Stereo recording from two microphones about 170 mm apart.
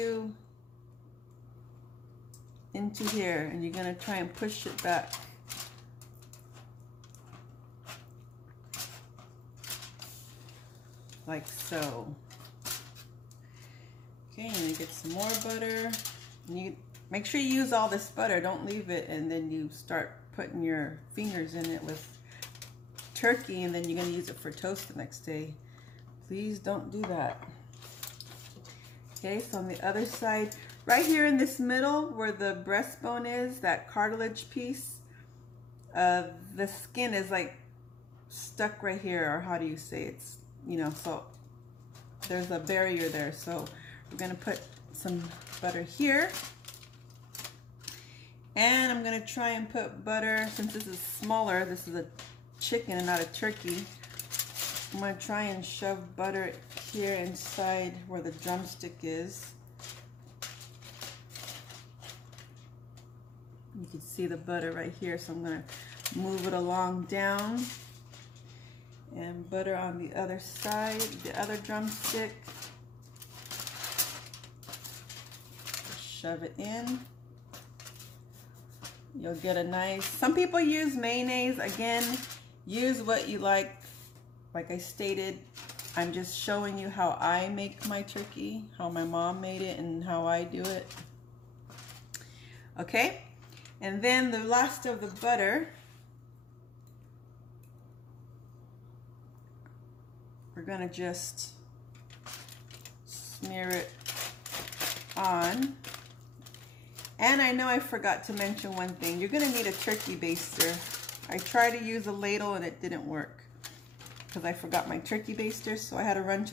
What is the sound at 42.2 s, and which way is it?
Speech, 25° left (ahead or behind).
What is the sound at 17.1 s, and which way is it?
Speech, 10° left (ahead or behind).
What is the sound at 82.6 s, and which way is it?
Speech, 25° left (ahead or behind).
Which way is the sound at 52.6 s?
20° left (ahead or behind).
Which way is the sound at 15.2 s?
35° left (ahead or behind).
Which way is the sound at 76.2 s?
25° left (ahead or behind).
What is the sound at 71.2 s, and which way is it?
Speech, 5° left (ahead or behind).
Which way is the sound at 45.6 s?
20° left (ahead or behind).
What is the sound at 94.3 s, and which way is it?
Speech, 30° left (ahead or behind).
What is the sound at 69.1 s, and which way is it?
Speech, 40° left (ahead or behind).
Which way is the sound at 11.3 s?
15° left (ahead or behind).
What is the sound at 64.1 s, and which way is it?
Speech, 10° left (ahead or behind).